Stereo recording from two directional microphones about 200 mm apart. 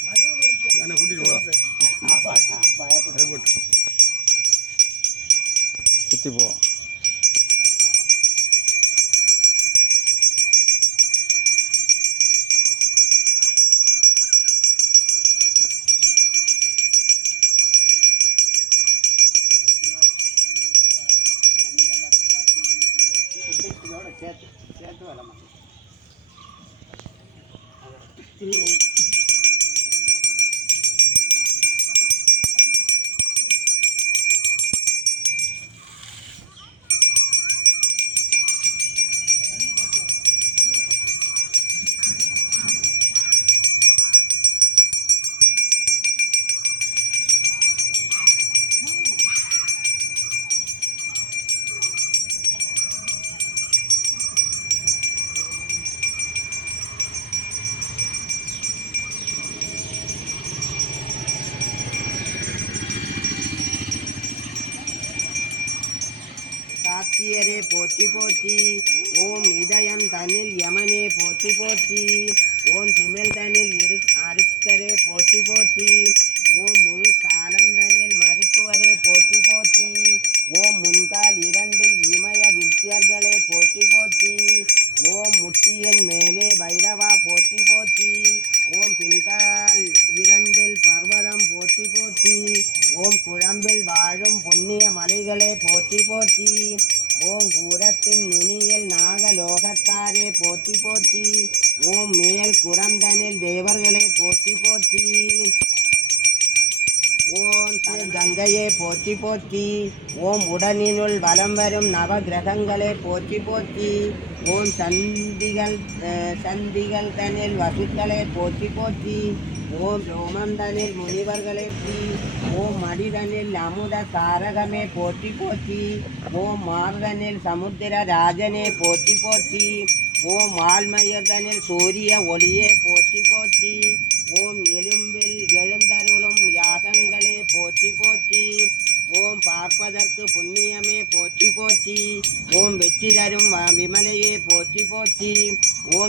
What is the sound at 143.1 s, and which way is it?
Speech, 55° left (ahead or behind).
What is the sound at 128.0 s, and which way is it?
Speech, 55° left (ahead or behind).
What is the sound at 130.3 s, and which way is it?
Speech, 50° left (ahead or behind).